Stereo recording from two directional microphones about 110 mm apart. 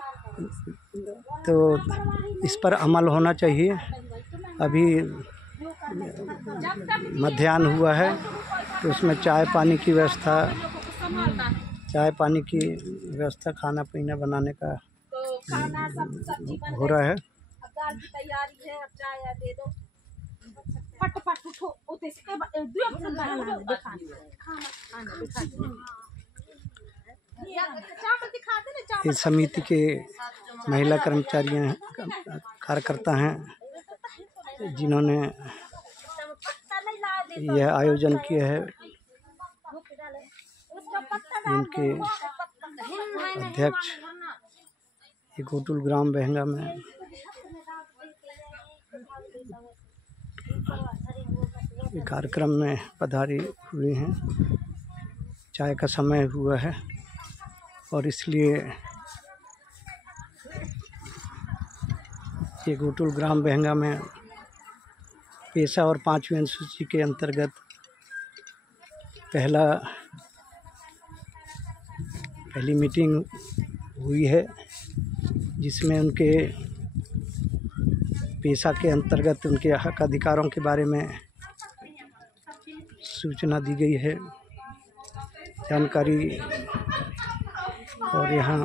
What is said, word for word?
तो इस पर अमल होना चाहिए। अभी मध्याह्न हुआ है तो उसमें चाय पानी की व्यवस्था चाय पानी की व्यवस्था खाना पीना बनाने का हो रहा है। इस समिति के महिला कर्मचारियां कार्यकर्ता हैं जिन्होंने यह आयोजन किया है। इनके अध्यक्ष इकोटुल ग्राम बहंगा में कार्यक्रम में पधारी हुए हैं। चाय का समय हुआ है और इसलिए इकोटुल ग्राम बहंगा में पेशा और पाँचवीं अनुसूची के अंतर्गत पहला पहली मीटिंग हुई है, जिसमें उनके पेशा के अंतर्गत उनके हक अधिकारों के बारे में सूचना दी गई है, जानकारी। और यहाँ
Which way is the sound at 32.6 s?
5° left (ahead or behind).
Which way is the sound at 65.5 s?
10° right (ahead or behind).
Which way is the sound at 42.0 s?
30° right (ahead or behind).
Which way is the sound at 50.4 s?
20° right (ahead or behind).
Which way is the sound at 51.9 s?
20° right (ahead or behind).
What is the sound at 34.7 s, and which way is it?
Speech, 10° right (ahead or behind).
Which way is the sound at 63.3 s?
10° right (ahead or behind).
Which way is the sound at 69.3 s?
10° right (ahead or behind).